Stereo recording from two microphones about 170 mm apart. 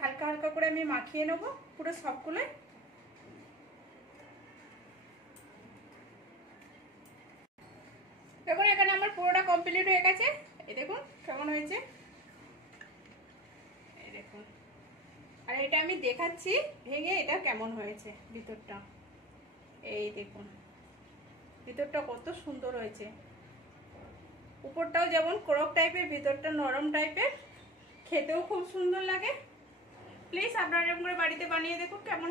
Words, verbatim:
হালকা হালকা করে আমি মাখিয়ে নেব পুরো সবগুলোই। দেখুন এখানে আমার পুরোটা কমপ্লিট হয়ে গেছে। এই দেখুন কেমন হয়েছে, এই দেখুন। আর এটা আমি দেখাচ্ছি ভেঙে এটা কেমন হয়েছে ভিতরটা। এই দেখুন ভিতরটা কত সুন্দর হয়েছে, উপরটাও যেমন ক্রক টাইপের, ভিতরটা নরম টাইপের, খেতেও খুব সুন্দর লাগে। প্লিজ আপনারা এরকম করে বাড়িতে বানিয়ে দেখুন কেমন।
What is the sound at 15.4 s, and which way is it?
A woman's voice, 35° right (ahead or behind).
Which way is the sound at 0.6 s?
20° right (ahead or behind).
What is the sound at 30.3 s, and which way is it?
A woman's voice, 5° left (ahead or behind).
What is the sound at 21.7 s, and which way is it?
A woman's voice, 10° right (ahead or behind).